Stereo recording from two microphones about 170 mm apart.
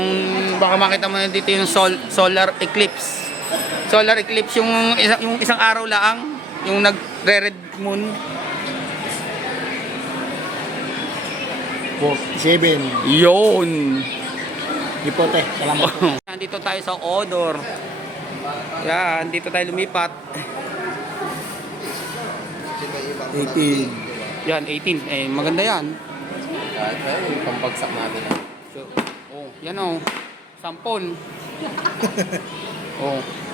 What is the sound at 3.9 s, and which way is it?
Speech, 5° left (ahead or behind).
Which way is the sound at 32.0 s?
75° right (ahead or behind).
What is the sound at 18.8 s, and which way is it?
Speech, centre (ahead or behind).